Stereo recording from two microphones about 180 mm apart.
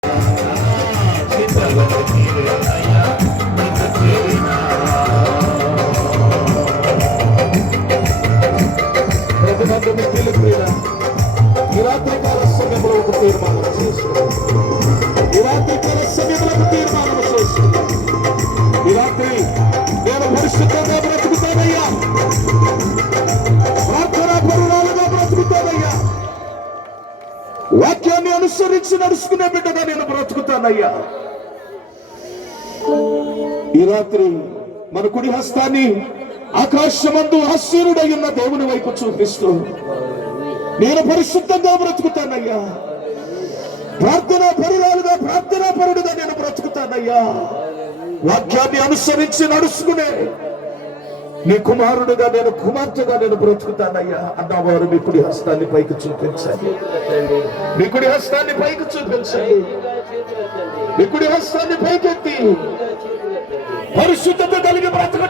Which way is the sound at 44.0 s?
45° left (ahead or behind).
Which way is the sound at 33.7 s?
40° left (ahead or behind).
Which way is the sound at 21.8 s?
40° left (ahead or behind).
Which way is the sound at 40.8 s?
40° left (ahead or behind).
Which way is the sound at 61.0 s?
55° left (ahead or behind).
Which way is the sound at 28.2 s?
45° left (ahead or behind).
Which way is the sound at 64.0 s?
65° left (ahead or behind).